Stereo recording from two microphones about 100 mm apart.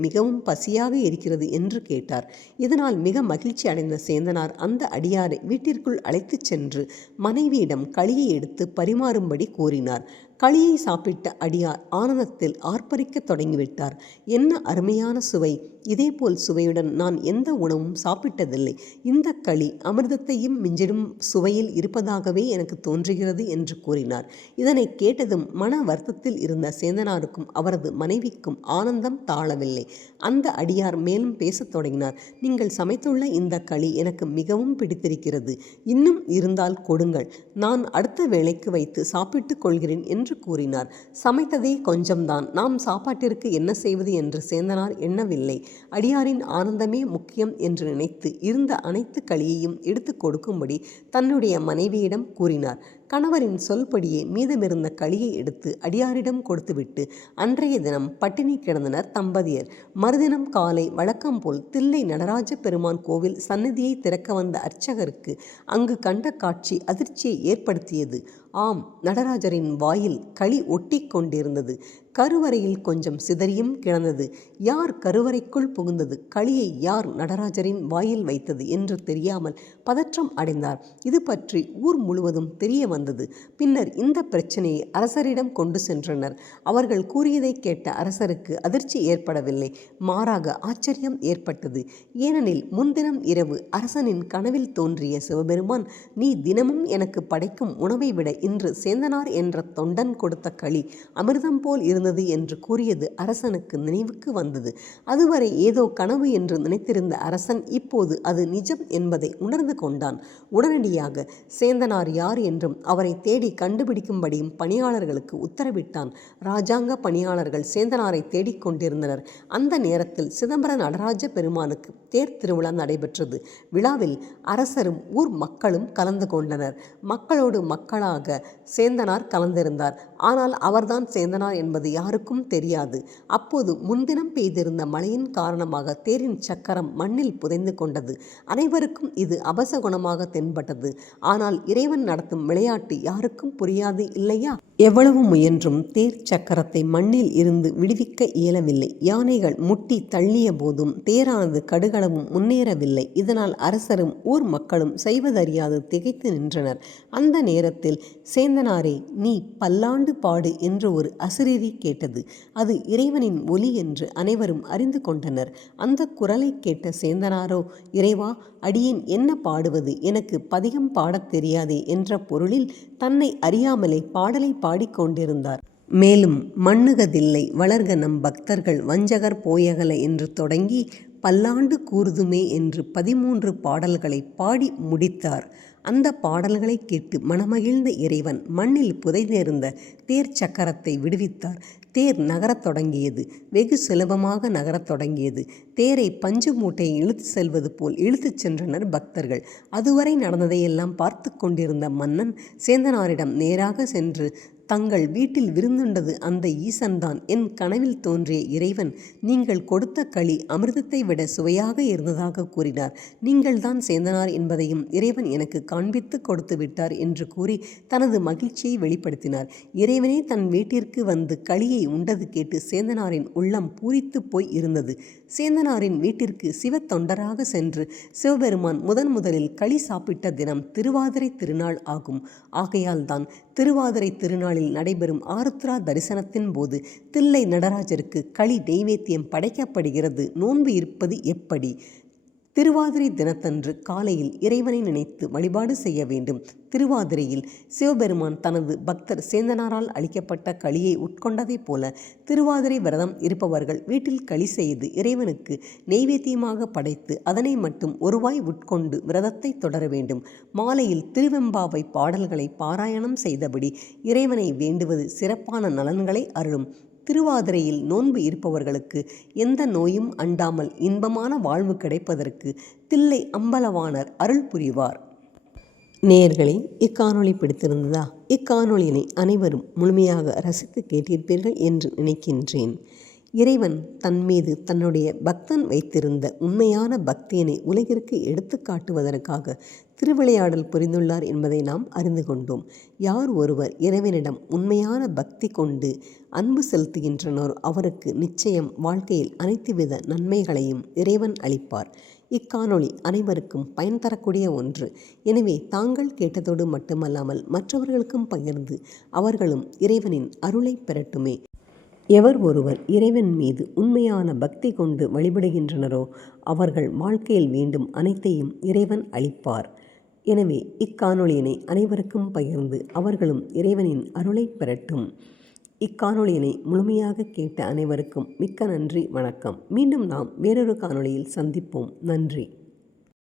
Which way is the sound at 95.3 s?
20° left (ahead or behind).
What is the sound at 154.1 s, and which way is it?
A woman's voice, 25° left (ahead or behind).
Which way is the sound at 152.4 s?
50° left (ahead or behind).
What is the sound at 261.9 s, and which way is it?
A woman's voice, 25° left (ahead or behind).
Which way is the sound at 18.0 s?
40° left (ahead or behind).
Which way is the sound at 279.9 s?
35° left (ahead or behind).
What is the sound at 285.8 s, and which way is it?
Speech, 30° left (ahead or behind).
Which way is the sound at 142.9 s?
25° left (ahead or behind).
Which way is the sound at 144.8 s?
45° left (ahead or behind).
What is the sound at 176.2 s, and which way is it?
Speech, 25° left (ahead or behind).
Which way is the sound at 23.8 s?
35° left (ahead or behind).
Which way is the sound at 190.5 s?
35° left (ahead or behind).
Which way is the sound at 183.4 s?
35° left (ahead or behind).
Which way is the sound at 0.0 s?
35° left (ahead or behind).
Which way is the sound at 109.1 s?
35° left (ahead or behind).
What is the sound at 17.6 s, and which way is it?
A woman's voice, 25° left (ahead or behind).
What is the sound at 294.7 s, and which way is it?
A woman's voice, 30° left (ahead or behind).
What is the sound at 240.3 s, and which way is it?
A woman's voice, 15° left (ahead or behind).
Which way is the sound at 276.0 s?
45° left (ahead or behind).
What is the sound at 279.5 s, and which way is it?
A woman's voice, 25° left (ahead or behind).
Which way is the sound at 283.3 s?
30° left (ahead or behind).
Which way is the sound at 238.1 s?
30° left (ahead or behind).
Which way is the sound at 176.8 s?
40° left (ahead or behind).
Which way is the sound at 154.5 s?
35° left (ahead or behind).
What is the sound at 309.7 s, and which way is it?
A man's voice, 35° left (ahead or behind).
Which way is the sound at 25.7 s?
35° left (ahead or behind).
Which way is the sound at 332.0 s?
10° left (ahead or behind).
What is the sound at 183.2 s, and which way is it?
Speech, 20° left (ahead or behind).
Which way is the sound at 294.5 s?
20° left (ahead or behind).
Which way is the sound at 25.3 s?
20° left (ahead or behind).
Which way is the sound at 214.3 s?
35° left (ahead or behind).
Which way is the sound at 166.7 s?
40° left (ahead or behind).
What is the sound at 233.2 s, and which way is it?
A woman's voice, 25° left (ahead or behind).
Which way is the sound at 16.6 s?
45° left (ahead or behind).